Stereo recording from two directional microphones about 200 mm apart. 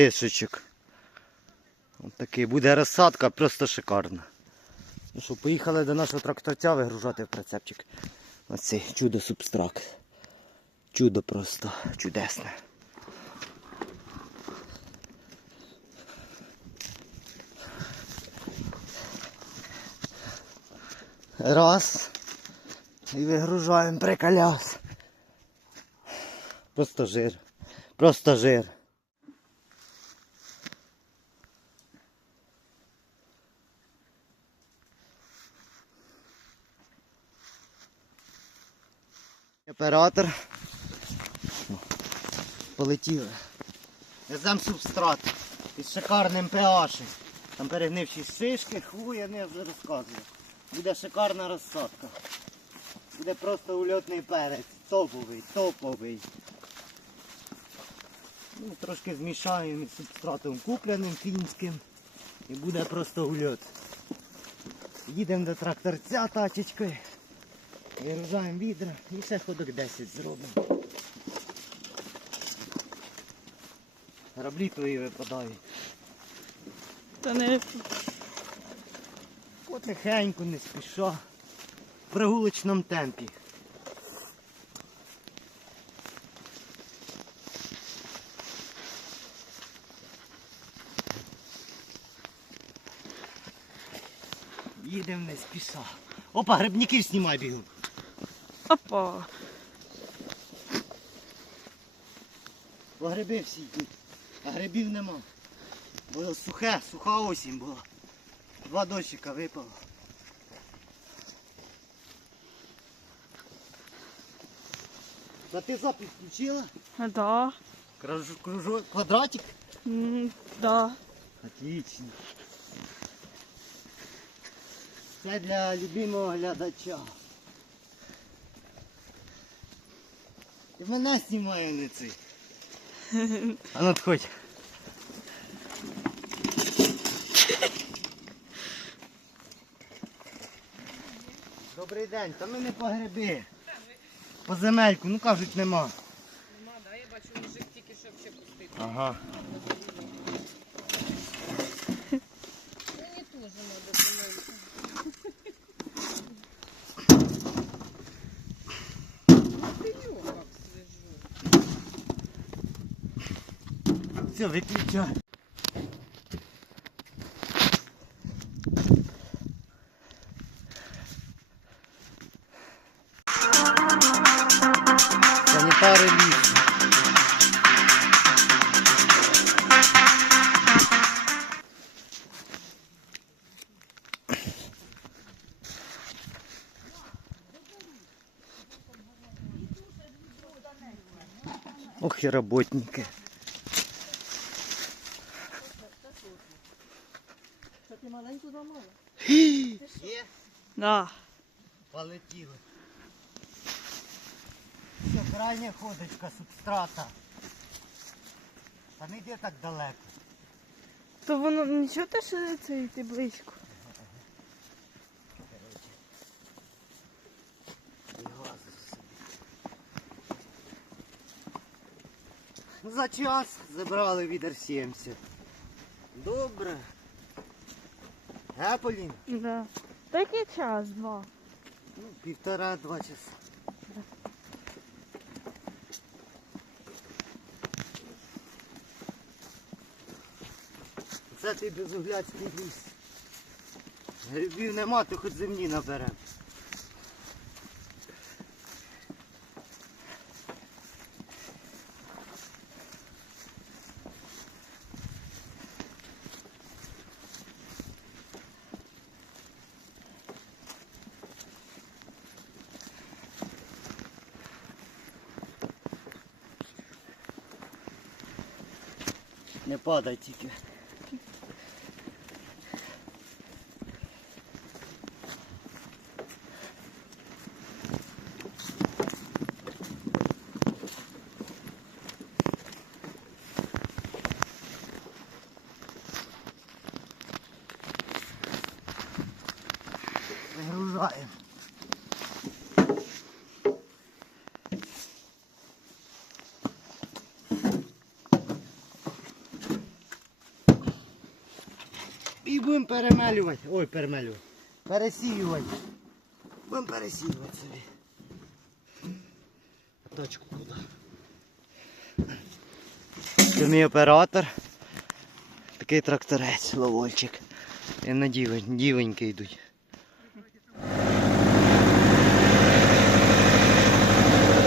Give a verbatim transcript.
Лісочок. Ось такий буде розсадка, просто шикарна. Ну що, поїхали до нашого тракторця вигружати в прицепчик. Ось цей чудо-субстракт. Чудо просто чудесне. Раз. І вигружаємо приколяс. Просто жир. Просто жир. Оператор. Полетіли. Веземо субстрат із шикарним pH. Там перегнивші шишки, хвою, я не вже розказую. Буде шикарна розсадка. Буде просто ульотний перець. Топовий, топовий. Ну, трошки змішаємо з субстратом купленим фінським. І буде просто ульот. Їдемо до тракторця тачечкою. Вигружаємо відра і ще ходок десять зробимо. Граблі твої випадають. Та не... Потихеньку, не спіша. В прогулочному темпі. Їдемо не спіша. Опа, грибників знімай бігом. Опа. Бо гриби всі йдуть, а грибів нема. Було сухе, суха осінь була. Два дощика випало. А ти запис включила? Да. Кружок, квадратик? Mm, да. Отлично. Це для любимого глядача. І мене знімає не цей. А ну отходь. Добрий день, та ми не по гриби. По земельку, ну кажуть нема. Нема, да, я бачу, мужик тільки що ще пустив. Ага. Мені теж треба земельку. Все, виключай. Санітари лісу. Ох и работники. Що ти маленьку замала? Є? Да. Полетіли. Це крайня ходочка субстрата. Та не йде так далеко. То воно нічого те, що це йти близько. За час забрали відер сімдесят. Добре. А, Полін? Да. Такий час, два. Ну, півтора-два часа. Да. Це ти безуглядський ліс. Грибів нема, то хоч землі наберемо. Не падай тільки. Вигружаємо. І будемо перемелювати, ой, перемелювати, пересіювати. Будемо пересіювати собі. А точку куди? Це мій оператор. Такий тракторець, ловольчик. І на дівеньки йдуть.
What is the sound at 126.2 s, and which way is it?
Speech, 5° left (ahead or behind).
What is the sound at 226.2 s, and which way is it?
Speech, 25° left (ahead or behind).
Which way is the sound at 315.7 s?
5° right (ahead or behind).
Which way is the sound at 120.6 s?
20° right (ahead or behind).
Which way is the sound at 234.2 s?
10° left (ahead or behind).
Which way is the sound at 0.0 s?
5° left (ahead or behind).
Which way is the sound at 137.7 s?
25° left (ahead or behind).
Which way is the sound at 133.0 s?
Centre (ahead or behind).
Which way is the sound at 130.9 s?
25° left (ahead or behind).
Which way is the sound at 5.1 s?
30° left (ahead or behind).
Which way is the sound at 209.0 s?
10° left (ahead or behind).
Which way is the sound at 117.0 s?
10° right (ahead or behind).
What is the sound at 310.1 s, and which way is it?
Speech, 50° right (ahead or behind).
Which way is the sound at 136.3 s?
25° left (ahead or behind).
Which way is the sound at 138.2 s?
Centre (ahead or behind).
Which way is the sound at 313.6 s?
Centre (ahead or behind).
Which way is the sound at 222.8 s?
15° left (ahead or behind).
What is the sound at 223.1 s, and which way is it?
Speech, 15° left (ahead or behind).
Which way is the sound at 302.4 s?
30° right (ahead or behind).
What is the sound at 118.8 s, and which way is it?
Speech, 25° left (ahead or behind).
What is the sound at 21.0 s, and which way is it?
Speech, 20° left (ahead or behind).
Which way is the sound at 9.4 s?
35° left (ahead or behind).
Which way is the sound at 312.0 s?
40° right (ahead or behind).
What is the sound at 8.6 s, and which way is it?
Speech, centre (ahead or behind).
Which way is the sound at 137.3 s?
5° left (ahead or behind).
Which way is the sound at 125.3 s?
25° right (ahead or behind).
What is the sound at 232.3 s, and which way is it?
Speech, 20° left (ahead or behind).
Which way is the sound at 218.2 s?
10° left (ahead or behind).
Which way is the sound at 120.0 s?
35° right (ahead or behind).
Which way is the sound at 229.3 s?
10° right (ahead or behind).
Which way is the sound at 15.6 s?
30° left (ahead or behind).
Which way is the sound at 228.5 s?
15° left (ahead or behind).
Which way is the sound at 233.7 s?
15° left (ahead or behind).